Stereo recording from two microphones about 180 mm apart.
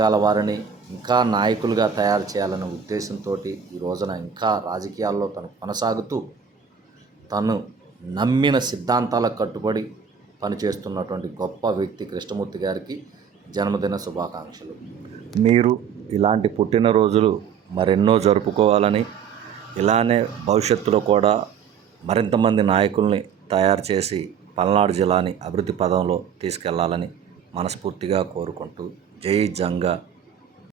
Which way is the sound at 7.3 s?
20° right (ahead or behind).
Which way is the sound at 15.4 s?
35° right (ahead or behind).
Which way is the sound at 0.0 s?
20° right (ahead or behind).